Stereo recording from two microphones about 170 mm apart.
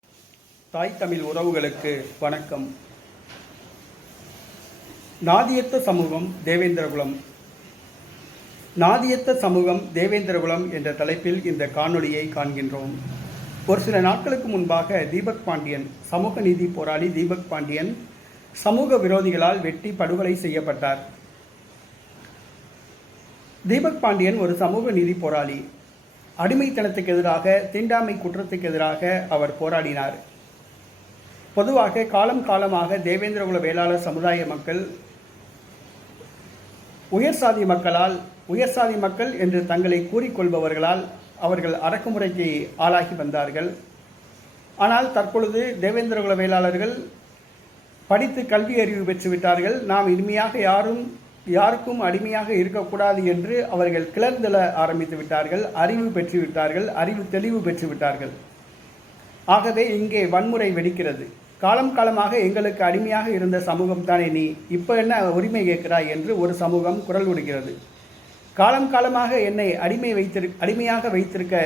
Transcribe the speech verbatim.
தாய் தமிழ் உறவுகளுக்கு வணக்கம். நாதியத்த சமூகம் தேவேந்திரகுலம். நாதியத்த சமூகம் தேவேந்திரகுலம் என்ற தலைப்பில் இந்த காணொளியை காண்கின்றோம். ஒரு சில நாட்களுக்கு முன்பாக தீபக் பாண்டியன், சமூக நீதி போராளி தீபக் பாண்டியன் சமூக விரோதிகளால் வெட்டி படுகொலை செய்யப்பட்டார். தீபக் பாண்டியன் ஒரு சமூக நீதி போராளி. அடிமைத்தனத்துக்கு எதிராக, தீண்டாமை குற்றத்துக்கு எதிராக அவர் போராடினார். பொதுவாக காலம் காலமாக தேவேந்திரகுல வேளாளர் சமுதாய மக்கள் உயர் சாதி மக்களால், உயர் சாதி மக்கள் என்று தங்களை கூறிக்கொள்பவர்களால் அவர்கள் அடக்குமுறைக்கு ஆளாகி வந்தார்கள். ஆனால் தற்பொழுது தேவேந்திரகுல வேளாளர்கள் படித்து கல்வி அறிவு பெற்றுவிட்டார்கள். நாம் இனிமையாக யாரும் யாருக்கும் அடிமையாக இருக்கக்கூடாது என்று அவர்கள் கிளர்ந்தெழ ஆரம்பித்து விட்டார்கள். அறிவு பெற்றுவிட்டார்கள், அறிவு தெளிவு பெற்றுவிட்டார்கள். ஆகவே இங்கே வன்முறை வெடிக்கிறது. காலம் காலமாக எங்களுக்கு அடிமையாக இருந்த சமூகம் தானே நீ, இப்போ என்ன உரிமை கேட்கிறாய் என்று ஒரு சமூகம் குரல் கொடுக்கிறது. காலம் காலமாக என்னை அடிமை வைத்திரு அடிமையாக வைத்திருக்க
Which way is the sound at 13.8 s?
15° left (ahead or behind).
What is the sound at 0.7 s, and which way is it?
Speech, 15° left (ahead or behind).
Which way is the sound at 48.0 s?
15° left (ahead or behind).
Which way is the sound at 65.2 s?
Centre (ahead or behind).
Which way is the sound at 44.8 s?
15° left (ahead or behind).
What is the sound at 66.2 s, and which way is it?
A man's voice, centre (ahead or behind).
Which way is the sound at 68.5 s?
15° left (ahead or behind).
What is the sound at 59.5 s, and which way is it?
A man's voice, 15° left (ahead or behind).